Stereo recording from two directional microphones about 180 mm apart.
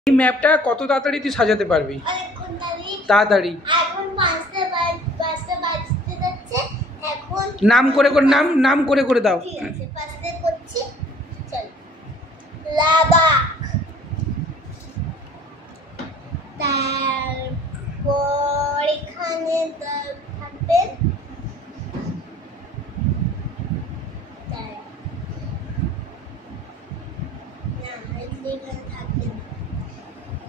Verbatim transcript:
এই ম্যাপটা কত তাড়াতাড়ি তুই সাজাতে পারবি? তাড়াতাড়ি নাম করে করে নাম নাম করে করে দাও। লাদাখ, তারপর এখানে থাকবে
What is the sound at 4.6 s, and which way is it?
Child singing, 25° right (ahead or behind).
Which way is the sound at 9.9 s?
40° right (ahead or behind).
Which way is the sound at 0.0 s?
10° left (ahead or behind).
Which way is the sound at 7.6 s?
Centre (ahead or behind).